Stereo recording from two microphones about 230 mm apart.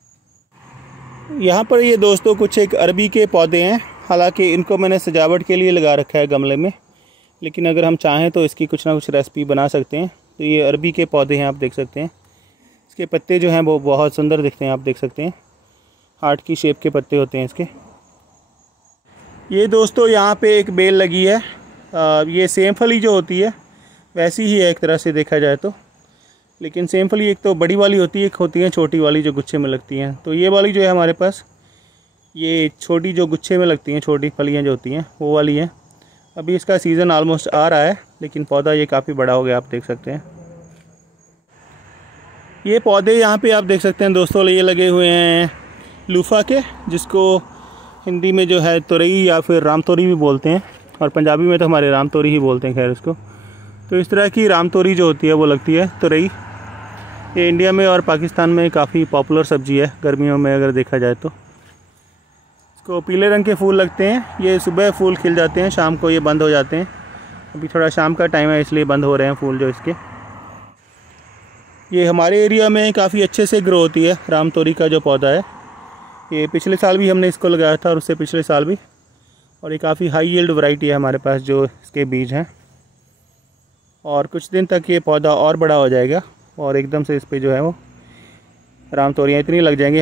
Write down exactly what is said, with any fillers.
यहाँ पर ये दोस्तों कुछ एक अरबी के पौधे हैं, हालांकि इनको मैंने सजावट के लिए लगा रखा है गमले में, लेकिन अगर हम चाहें तो इसकी कुछ ना कुछ रेसिपी बना सकते हैं। तो ये अरबी के पौधे हैं, आप देख सकते हैं। इसके पत्ते जो हैं वो बहुत सुंदर दिखते हैं, आप देख सकते हैं। हार्ट की शेप के पत्ते होते हैं इसके। ये दोस्तों यहाँ पे एक बेल लगी है, आ, ये सेम फली जो होती है वैसी ही है एक तरह से देखा जाए तो, लेकिन सेम फली एक तो बड़ी वाली होती है, एक होती है छोटी वाली जो गुच्छे में लगती हैं। तो ये वाली जो है हमारे पास, ये छोटी जो गुच्छे में लगती हैं, छोटी फलियाँ जो होती हैं वो वाली हैं। अभी इसका सीज़न ऑलमोस्ट आ रहा है, लेकिन पौधा ये काफ़ी बड़ा हो गया, आप देख सकते हैं। ये पौधे यहाँ पे आप देख सकते हैं दोस्तों, ये लगे हुए हैं लूफा के, जिसको हिंदी में जो है तुरई या फिर राम तोरी भी बोलते हैं, और पंजाबी में तो हमारे राम तोरी ही बोलते हैं खैर इसको। तो इस तरह की राम तोरी जो होती है वो लगती है तुरई। ये इंडिया में और पाकिस्तान में काफ़ी पॉपुलर सब्ज़ी है गर्मियों में अगर देखा जाए तो। इसको पीले रंग के फूल लगते हैं, ये सुबह फूल खिल जाते हैं, शाम को ये बंद हो जाते हैं। अभी थोड़ा शाम का टाइम है इसलिए बंद हो रहे हैं फूल जो इसके। ये हमारे एरिया में काफ़ी अच्छे से ग्रो होती है राम तोरी का जो पौधा है। ये पिछले साल भी हमने इसको लगाया था और उससे पिछले साल भी, और ये काफ़ी हाई यील्ड वैरायटी है हमारे पास जो इसके बीज हैं। और कुछ दिन तक ये पौधा और बड़ा हो जाएगा और एकदम से इस पे जो है वो राम तोरियाँ इतनी लग जाएंगी।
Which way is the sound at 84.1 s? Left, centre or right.
Centre.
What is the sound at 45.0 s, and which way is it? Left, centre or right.
Speech, right.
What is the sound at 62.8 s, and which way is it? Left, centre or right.
Speech, centre.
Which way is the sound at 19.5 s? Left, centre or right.
Centre.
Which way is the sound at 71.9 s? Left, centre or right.
Centre.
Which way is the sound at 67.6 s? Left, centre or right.
Centre.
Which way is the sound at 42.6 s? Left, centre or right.
Centre.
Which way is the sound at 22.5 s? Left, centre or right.
Centre.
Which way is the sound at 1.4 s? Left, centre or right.
Centre.